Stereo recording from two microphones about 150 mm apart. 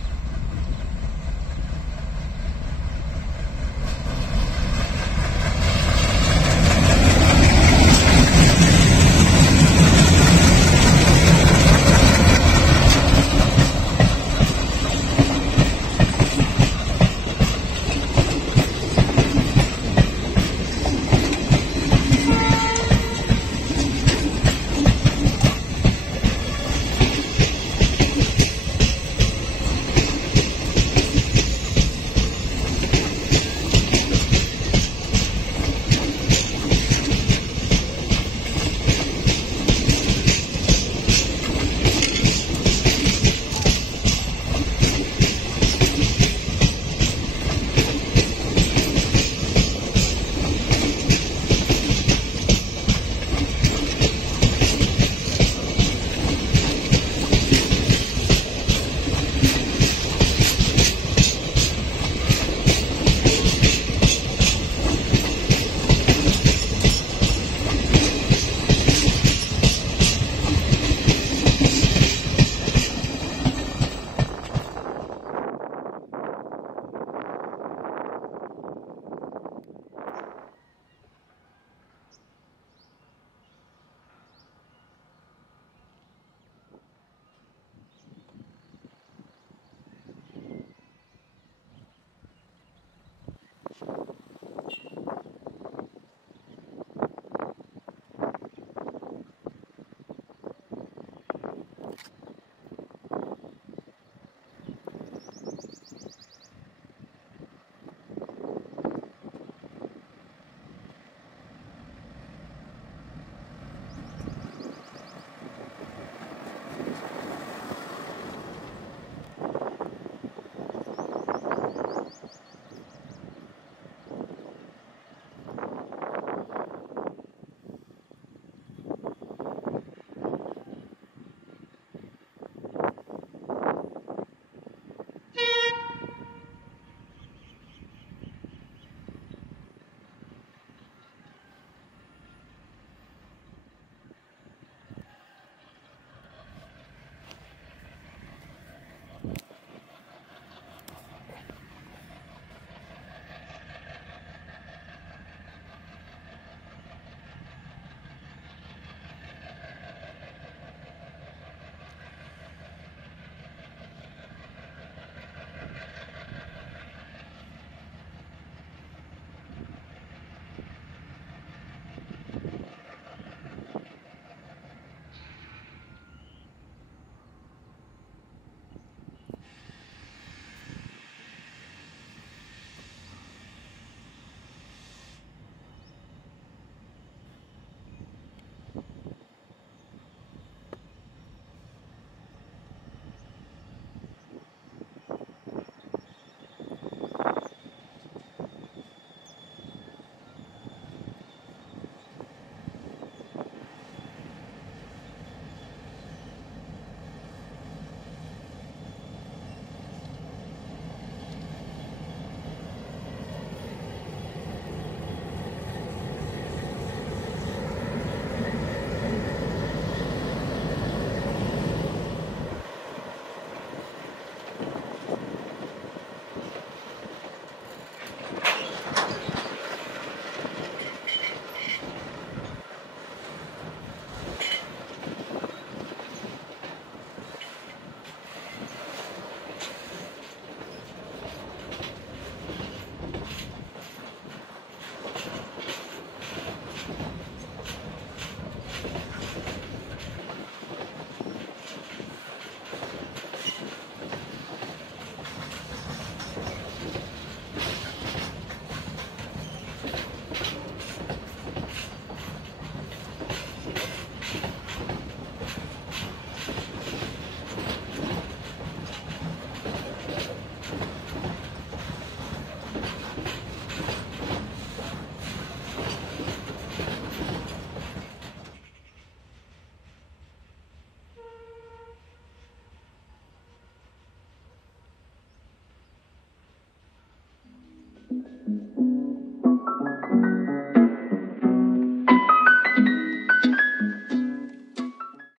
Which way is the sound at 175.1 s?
25° right (ahead or behind).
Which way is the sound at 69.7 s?
40° left (ahead or behind).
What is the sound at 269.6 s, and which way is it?
Train, 30° right (ahead or behind).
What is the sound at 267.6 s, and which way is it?
Train, 30° right (ahead or behind).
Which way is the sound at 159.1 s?
Centre (ahead or behind).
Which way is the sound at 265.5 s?
5° right (ahead or behind).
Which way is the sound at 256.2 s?
20° right (ahead or behind).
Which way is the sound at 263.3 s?
5° right (ahead or behind).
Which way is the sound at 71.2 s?
45° left (ahead or behind).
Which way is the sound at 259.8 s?
30° right (ahead or behind).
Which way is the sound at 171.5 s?
5° left (ahead or behind).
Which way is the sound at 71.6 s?
60° left (ahead or behind).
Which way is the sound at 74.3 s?
35° right (ahead or behind).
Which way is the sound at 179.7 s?
5° left (ahead or behind).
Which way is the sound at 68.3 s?
65° left (ahead or behind).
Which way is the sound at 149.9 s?
Centre (ahead or behind).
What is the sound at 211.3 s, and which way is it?
Vehicle, 5° left (ahead or behind).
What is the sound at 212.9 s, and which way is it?
Vehicle, 5° left (ahead or behind).